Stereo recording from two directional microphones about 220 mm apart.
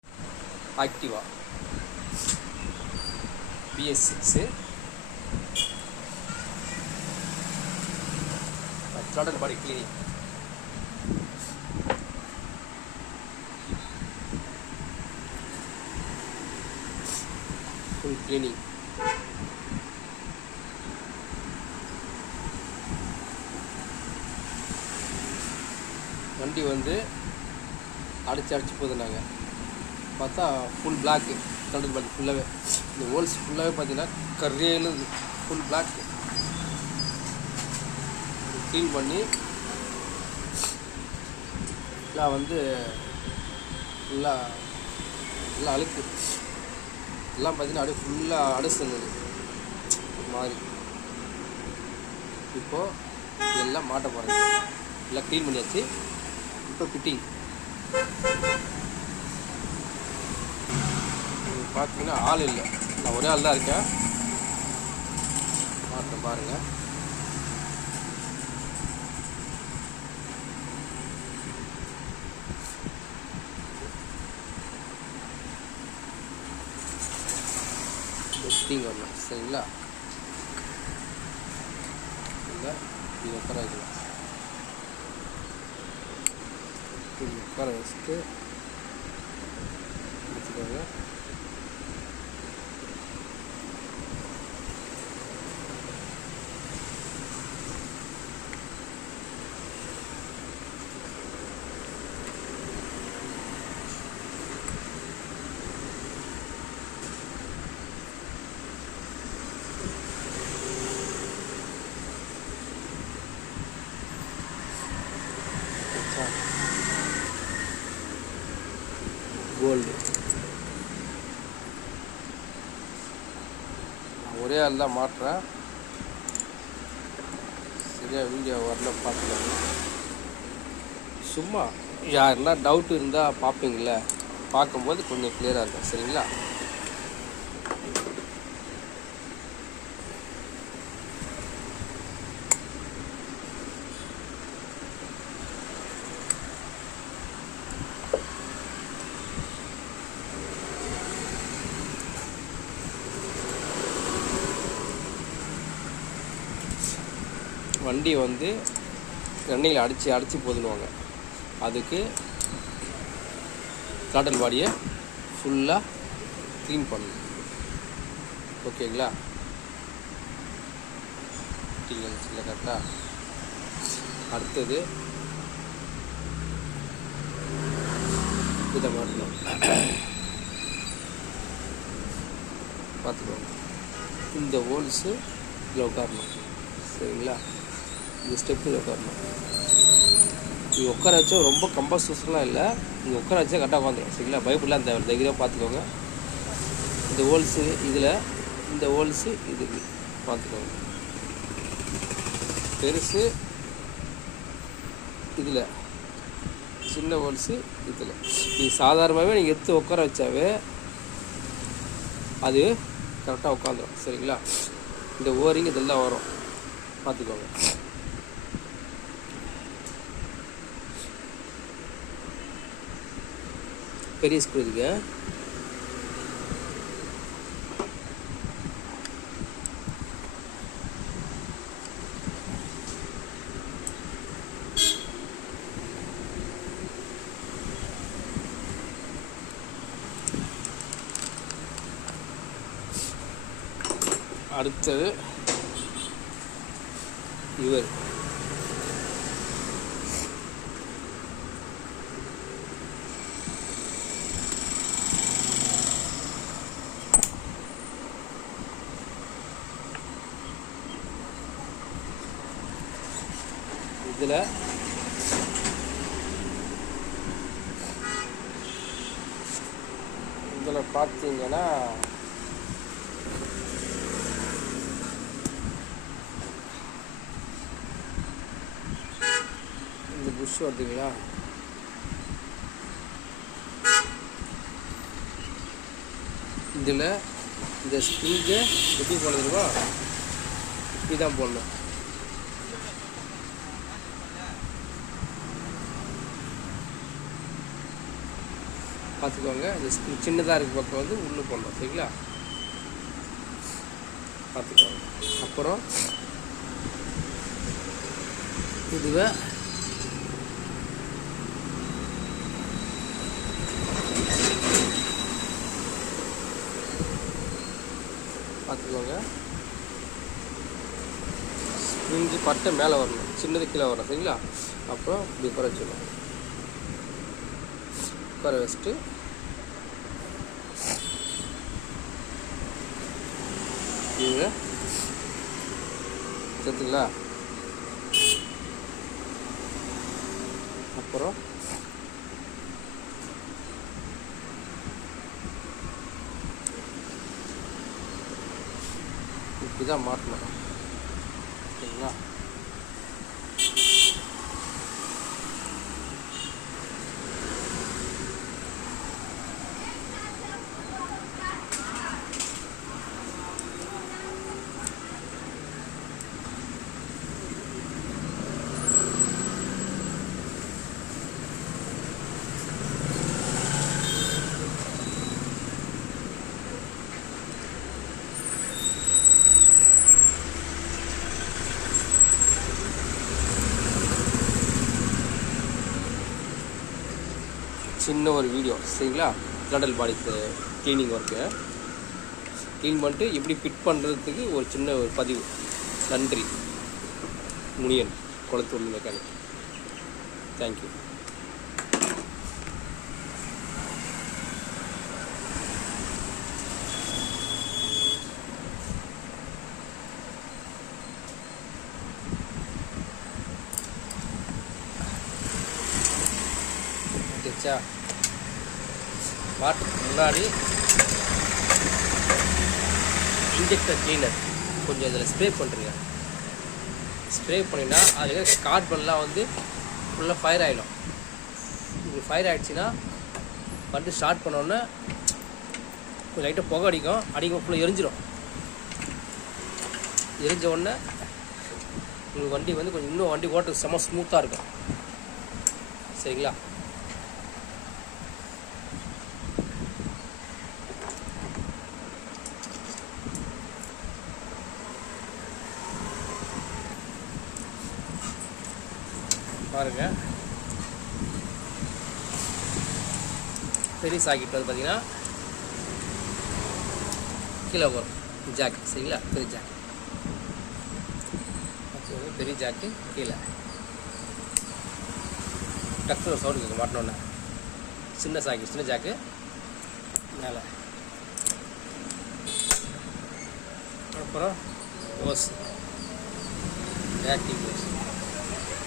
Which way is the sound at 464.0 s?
20° left (ahead or behind).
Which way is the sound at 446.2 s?
30° left (ahead or behind).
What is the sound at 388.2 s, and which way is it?
Speech, 15° left (ahead or behind).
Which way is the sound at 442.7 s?
15° left (ahead or behind).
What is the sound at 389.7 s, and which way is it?
Speech, 10° left (ahead or behind).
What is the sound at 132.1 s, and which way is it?
Speech, 25° left (ahead or behind).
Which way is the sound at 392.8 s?
15° left (ahead or behind).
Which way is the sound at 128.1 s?
10° left (ahead or behind).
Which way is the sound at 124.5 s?
10° left (ahead or behind).